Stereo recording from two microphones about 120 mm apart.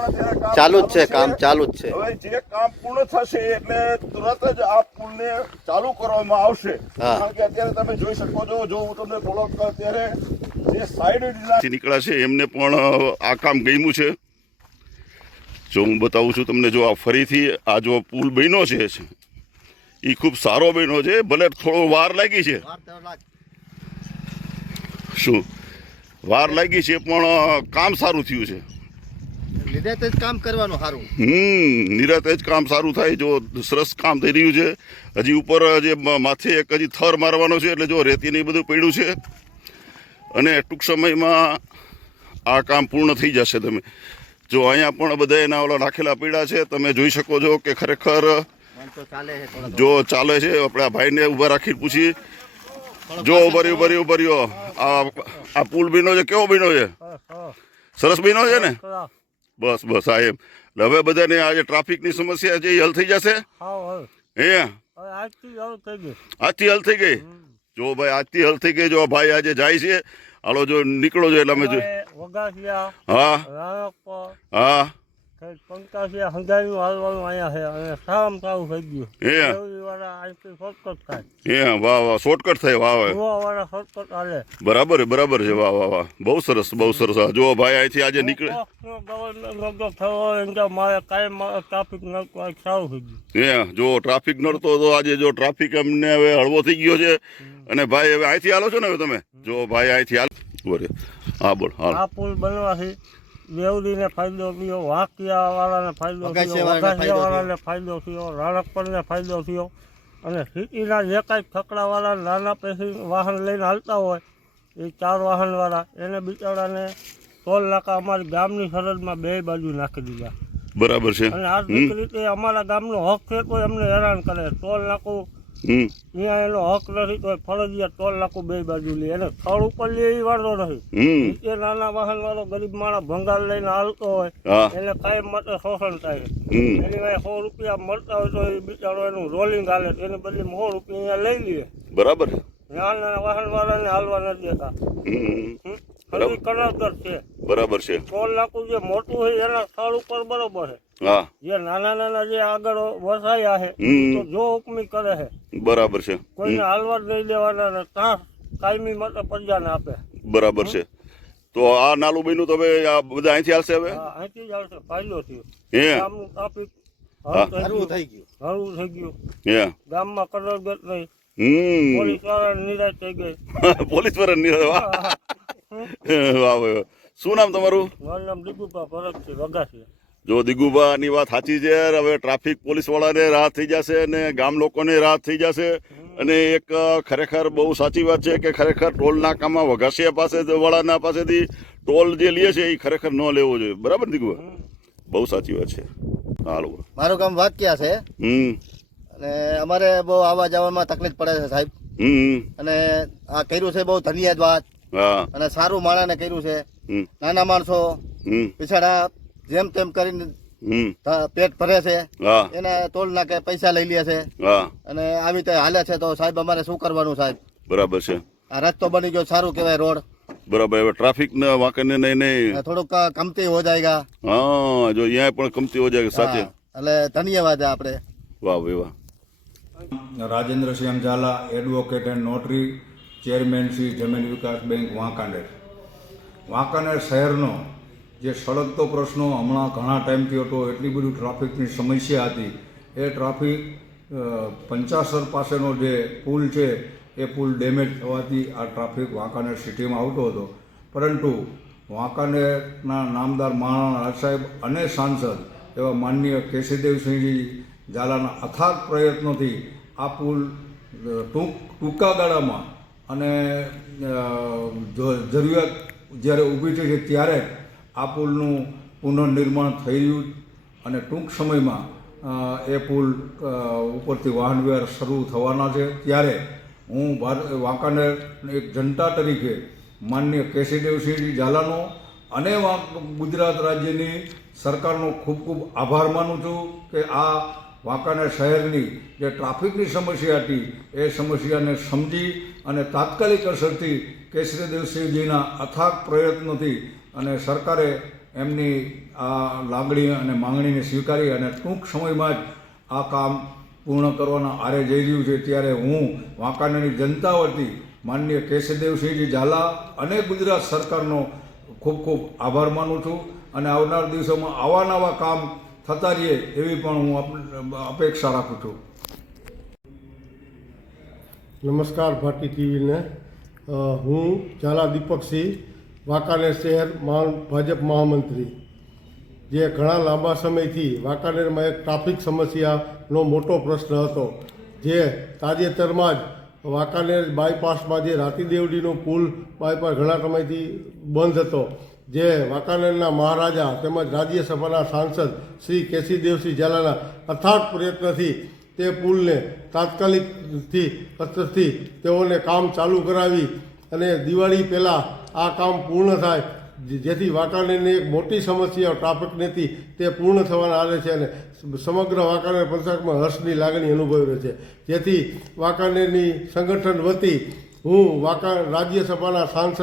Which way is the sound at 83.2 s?
25° right (ahead or behind).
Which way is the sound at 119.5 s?
60° right (ahead or behind).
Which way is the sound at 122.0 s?
75° right (ahead or behind).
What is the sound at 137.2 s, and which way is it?
Speech, 90° right.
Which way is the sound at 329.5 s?
5° right (ahead or behind).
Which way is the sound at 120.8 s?
10° right (ahead or behind).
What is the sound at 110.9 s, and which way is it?
Speech, 20° right (ahead or behind).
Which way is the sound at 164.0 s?
40° right (ahead or behind).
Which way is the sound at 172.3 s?
85° right.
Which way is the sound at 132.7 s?
35° right (ahead or behind).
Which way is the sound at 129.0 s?
35° right (ahead or behind).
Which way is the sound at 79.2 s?
10° right (ahead or behind).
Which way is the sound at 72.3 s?
30° right (ahead or behind).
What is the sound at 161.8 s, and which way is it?
A man's voice, 10° right (ahead or behind).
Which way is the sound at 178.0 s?
55° right (ahead or behind).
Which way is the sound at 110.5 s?
Centre (ahead or behind).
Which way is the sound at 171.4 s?
5° right (ahead or behind).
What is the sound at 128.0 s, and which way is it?
Speech, 50° right (ahead or behind).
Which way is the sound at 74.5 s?
15° right (ahead or behind).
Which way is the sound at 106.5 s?
45° left (ahead or behind).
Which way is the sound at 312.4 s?
25° right (ahead or behind).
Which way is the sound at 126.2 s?
70° right (ahead or behind).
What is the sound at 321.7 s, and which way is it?
A man's voice, 15° right (ahead or behind).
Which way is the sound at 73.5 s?
30° right (ahead or behind).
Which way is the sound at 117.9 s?
75° right (ahead or behind).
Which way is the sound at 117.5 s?
60° right (ahead or behind).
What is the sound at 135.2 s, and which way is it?
Speech, 70° right (ahead or behind).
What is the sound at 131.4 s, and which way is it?
Speech, 40° right (ahead or behind).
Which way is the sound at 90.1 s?
55° right (ahead or behind).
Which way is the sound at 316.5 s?
30° right (ahead or behind).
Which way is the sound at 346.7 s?
5° right (ahead or behind).